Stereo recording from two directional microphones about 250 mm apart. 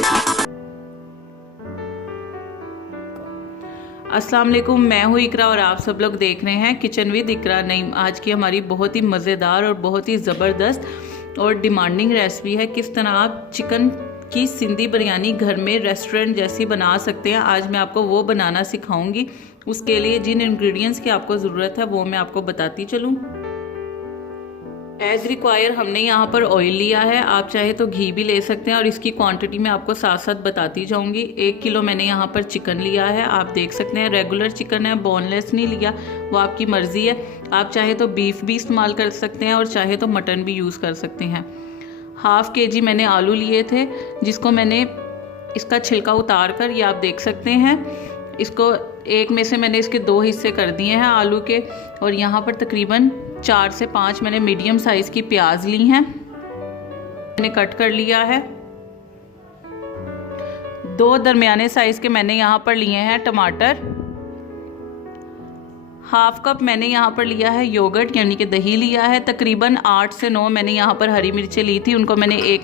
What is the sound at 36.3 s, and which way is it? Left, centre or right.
Speech, left.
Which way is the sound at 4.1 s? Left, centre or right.
Left.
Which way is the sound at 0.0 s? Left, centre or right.
Centre.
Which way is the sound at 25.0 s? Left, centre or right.
Left.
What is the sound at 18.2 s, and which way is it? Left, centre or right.
A woman's voice, left.